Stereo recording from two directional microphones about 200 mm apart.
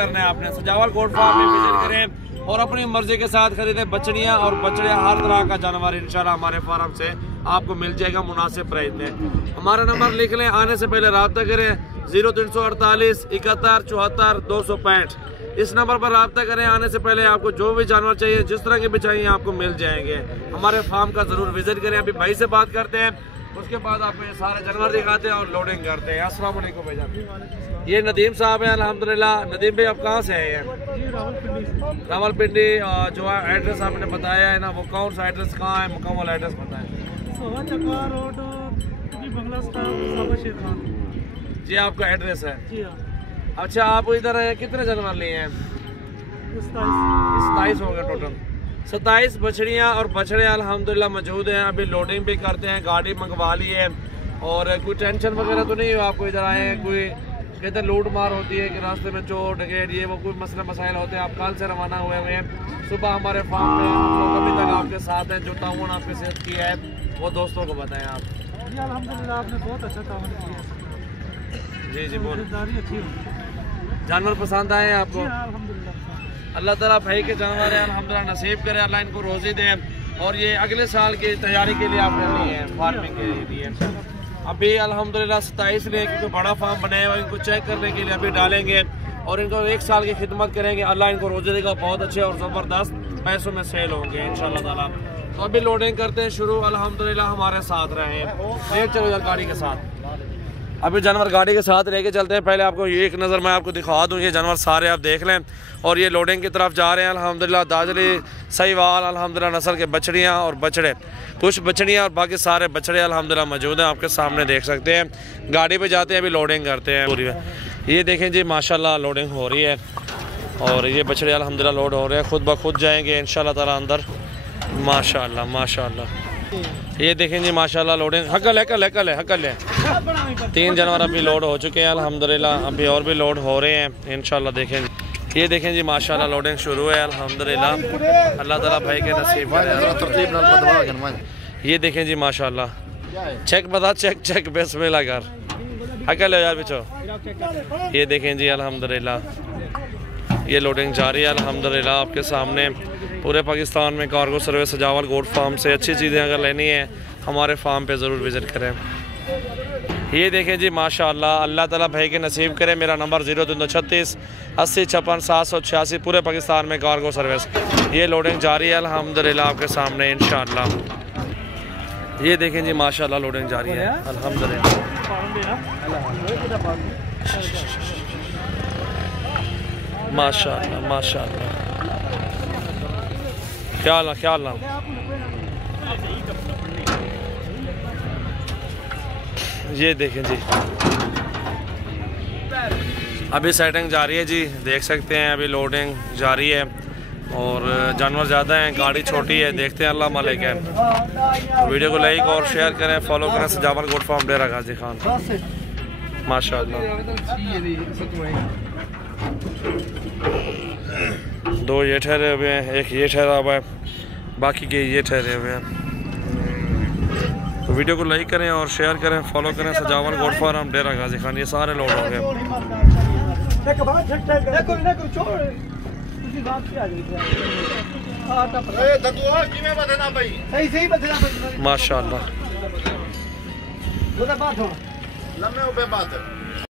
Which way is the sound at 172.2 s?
10° right (ahead or behind).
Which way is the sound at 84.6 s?
30° right (ahead or behind).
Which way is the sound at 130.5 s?
25° right (ahead or behind).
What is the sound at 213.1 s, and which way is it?
Speech, 10° right (ahead or behind).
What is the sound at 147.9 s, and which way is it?
Speech, 10° right (ahead or behind).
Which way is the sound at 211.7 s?
10° right (ahead or behind).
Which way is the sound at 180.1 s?
5° right (ahead or behind).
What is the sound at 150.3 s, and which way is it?
Speech, 5° right (ahead or behind).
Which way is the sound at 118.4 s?
25° right (ahead or behind).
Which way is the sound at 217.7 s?
5° left (ahead or behind).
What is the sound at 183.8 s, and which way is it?
Speech, 5° right (ahead or behind).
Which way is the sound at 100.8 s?
10° right (ahead or behind).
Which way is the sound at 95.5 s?
30° right (ahead or behind).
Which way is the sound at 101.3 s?
15° left (ahead or behind).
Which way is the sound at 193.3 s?
5° right (ahead or behind).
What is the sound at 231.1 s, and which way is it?
Speech, 20° right (ahead or behind).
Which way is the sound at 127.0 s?
5° right (ahead or behind).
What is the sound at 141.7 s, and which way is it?
Speech, 5° right (ahead or behind).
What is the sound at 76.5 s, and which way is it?
Speech, 60° right (ahead or behind).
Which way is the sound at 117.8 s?
20° right (ahead or behind).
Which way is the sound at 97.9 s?
30° right (ahead or behind).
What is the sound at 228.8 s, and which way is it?
Speech, 55° right (ahead or behind).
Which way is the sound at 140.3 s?
25° right (ahead or behind).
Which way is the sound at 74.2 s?
45° right (ahead or behind).